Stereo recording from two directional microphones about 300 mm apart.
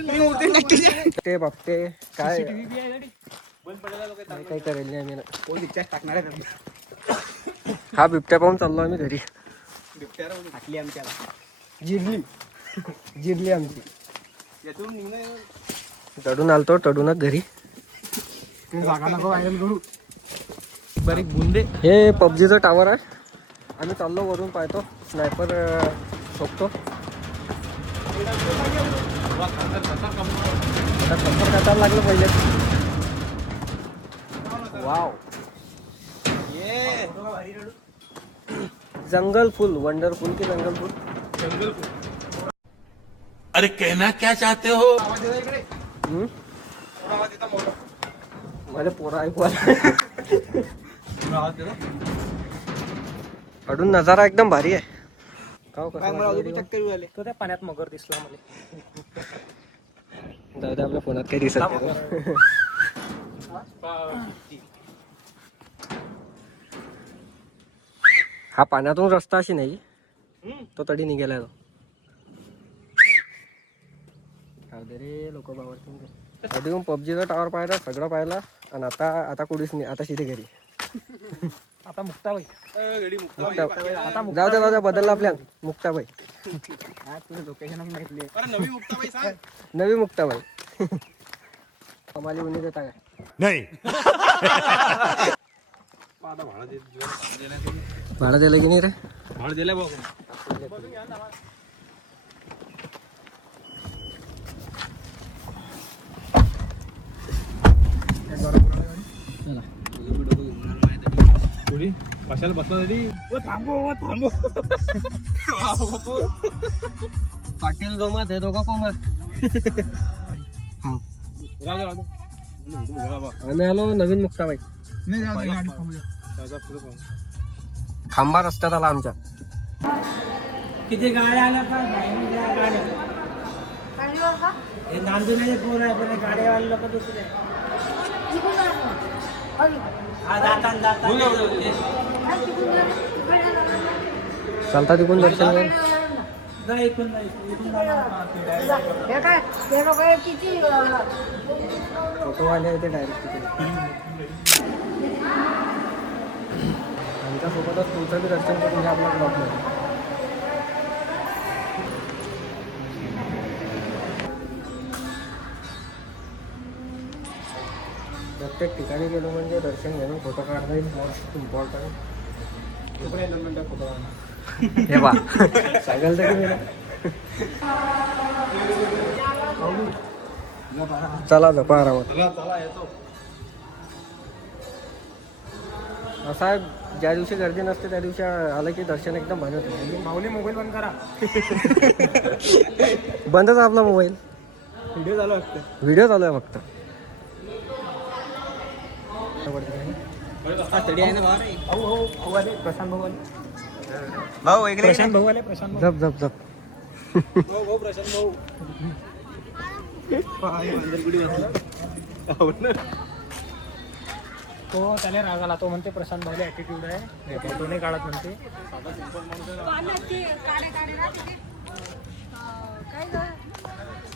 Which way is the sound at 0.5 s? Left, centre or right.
Right.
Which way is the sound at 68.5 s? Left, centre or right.
Centre.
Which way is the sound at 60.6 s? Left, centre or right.
Centre.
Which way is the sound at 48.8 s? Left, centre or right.
Centre.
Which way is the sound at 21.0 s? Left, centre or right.
Centre.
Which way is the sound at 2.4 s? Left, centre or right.
Left.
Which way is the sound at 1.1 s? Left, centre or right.
Centre.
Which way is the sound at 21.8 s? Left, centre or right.
Centre.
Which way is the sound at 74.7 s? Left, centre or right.
Centre.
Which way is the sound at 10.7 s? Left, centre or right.
Centre.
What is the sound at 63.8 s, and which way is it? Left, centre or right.
Speech, centre.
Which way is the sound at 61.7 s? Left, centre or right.
Left.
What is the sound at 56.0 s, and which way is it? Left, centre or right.
Speech, centre.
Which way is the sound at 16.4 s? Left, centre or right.
Centre.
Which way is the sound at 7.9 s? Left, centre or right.
Centre.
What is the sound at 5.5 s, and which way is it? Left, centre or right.
Speech, right.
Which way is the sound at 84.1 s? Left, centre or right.
Centre.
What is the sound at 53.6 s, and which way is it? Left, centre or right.
A man's voice, centre.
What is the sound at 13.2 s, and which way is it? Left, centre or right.
Speech, centre.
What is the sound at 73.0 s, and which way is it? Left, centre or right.
Whistling, right.